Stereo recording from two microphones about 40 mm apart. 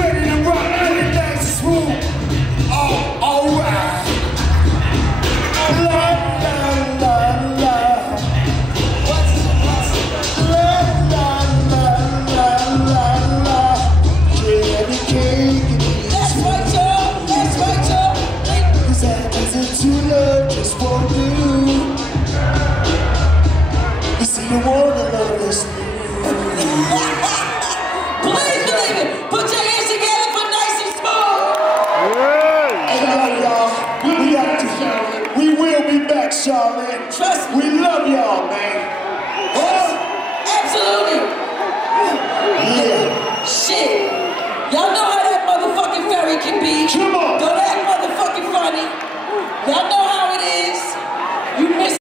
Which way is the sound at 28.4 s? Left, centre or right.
Centre.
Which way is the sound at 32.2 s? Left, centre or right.
Left.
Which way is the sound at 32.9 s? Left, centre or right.
Centre.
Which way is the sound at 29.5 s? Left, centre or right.
Centre.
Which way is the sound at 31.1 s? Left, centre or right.
Centre.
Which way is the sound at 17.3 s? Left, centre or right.
Centre.